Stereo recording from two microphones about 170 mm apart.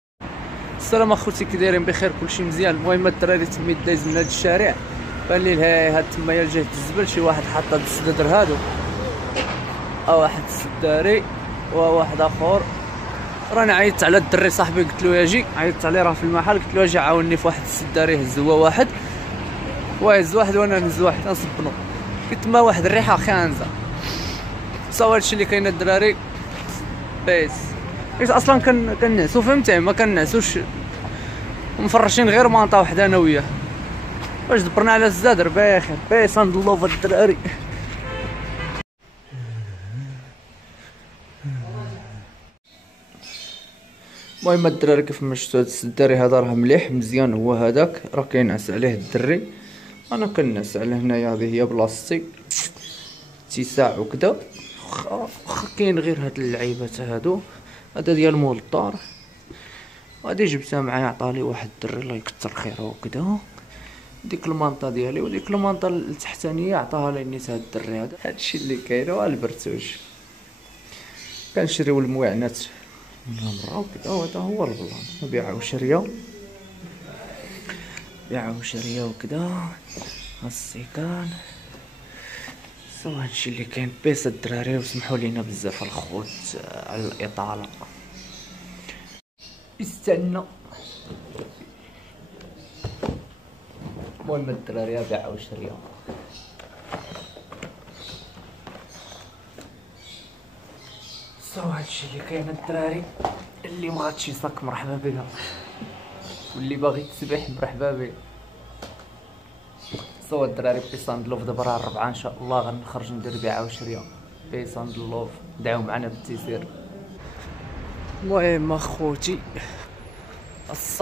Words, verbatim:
السلام اخوتي، كي دايرين بخير؟ كلشي مزيان. المهم الدراري تميت دايز من هذا الشارع، بان لي هاد تمايا جهه الزبل شي واحد حاط هاد السدادر هادو، او واحد السداري وواحد اخر. راني عيطت على الدري صاحبي قلت له اجي، عيطت عليه راه في المحل قلت له اجي عاوني في واحد السداري. هز هو واحد وهز واحد وانا نهز واحد كنصبنو، قلت ما واحد الريحه خانزه. صافي هادشي اللي كاين الدراري. بيس حيت اصلا كن كنعسو فهمتي، ما كنعسوش مفرشين غير مانطا وحده انا وياه، واش دبرنا على الزادر بخير. بيس نضلو في الدراري. المهم الدراري كيف ما شفتو هاد السداري هذا راه مليح مزيان، هو هذاك راه كينعس عليه الدري، انا كنعس على هنايا. هذه هي بلاصتي اتساع وكذا، واخا كاين غير هاد اللعيبات هادو. هذا ديال مول الدار، وهادي جبتها معايا عطالي واحد الدري الله يكثر خيره وكذا. ديك المانطا ديالي وديك المانطا التحتانيه عطاها لي نيت هاد الدري هذا. هادشي اللي كاين. والبرتوش كنشريو الموعنات مرة وكذا، وهذا هو البلان. بيعه وشريه بيعه وشريه وكذا. السيكان سوا هادشي اللي كاين. بيس الدراري وسمحوا لينا بزاف الخوت على الاطاله. استنى. المهم الدراري بيعه وشريه. سوا هادشي اللي كاين الدراري. اللي بغات شي صاك مرحبا بها، واللي باغي تسبح مرحبا بها. سوا الدراري بيسان دلوف دابا راه الربعة ان شاء الله غنخرج ندير بيعه وشريه. بيسان دلوف دعاو معنا بالتيسير. المهم اخوتي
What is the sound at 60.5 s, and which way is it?
Speech, 5° left (ahead or behind).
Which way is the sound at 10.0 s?
10° right (ahead or behind).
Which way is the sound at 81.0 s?
5° left (ahead or behind).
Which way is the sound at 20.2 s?
Centre (ahead or behind).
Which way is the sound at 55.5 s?
20° left (ahead or behind).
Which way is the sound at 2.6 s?
10° right (ahead or behind).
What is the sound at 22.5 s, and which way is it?
Speech, centre (ahead or behind).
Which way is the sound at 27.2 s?
Centre (ahead or behind).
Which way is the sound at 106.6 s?
Centre (ahead or behind).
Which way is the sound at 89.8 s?
5° right (ahead or behind).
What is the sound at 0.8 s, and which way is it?
Speech, centre (ahead or behind).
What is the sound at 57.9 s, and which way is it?
Speech, 5° right (ahead or behind).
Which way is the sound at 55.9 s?
5° left (ahead or behind).